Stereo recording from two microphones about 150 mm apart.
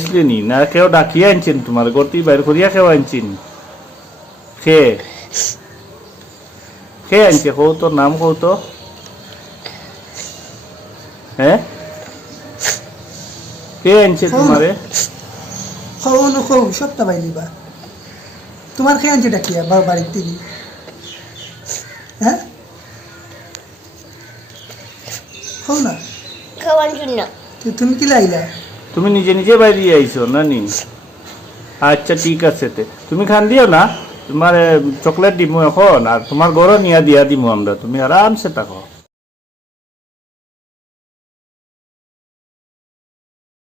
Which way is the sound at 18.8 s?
30° left (ahead or behind).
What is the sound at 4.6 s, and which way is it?
Speech, 10° left (ahead or behind).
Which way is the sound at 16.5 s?
30° left (ahead or behind).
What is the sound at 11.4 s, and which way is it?
Speech, 15° left (ahead or behind).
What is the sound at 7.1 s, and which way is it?
Speech, 15° left (ahead or behind).